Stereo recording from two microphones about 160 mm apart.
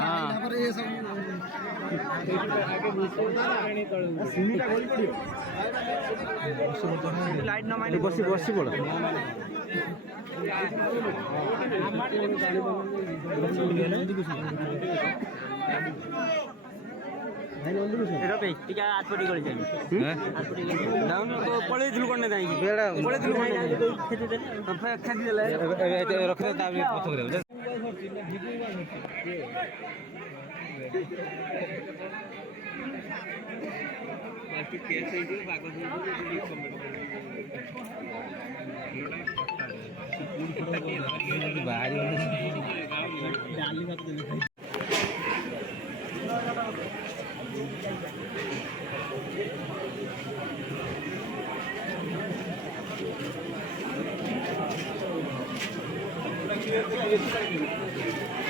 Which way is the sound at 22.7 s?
Centre (ahead or behind).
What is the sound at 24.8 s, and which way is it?
Speech, 20° right (ahead or behind).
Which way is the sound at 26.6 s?
45° right (ahead or behind).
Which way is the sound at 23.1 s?
10° right (ahead or behind).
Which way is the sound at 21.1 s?
35° right (ahead or behind).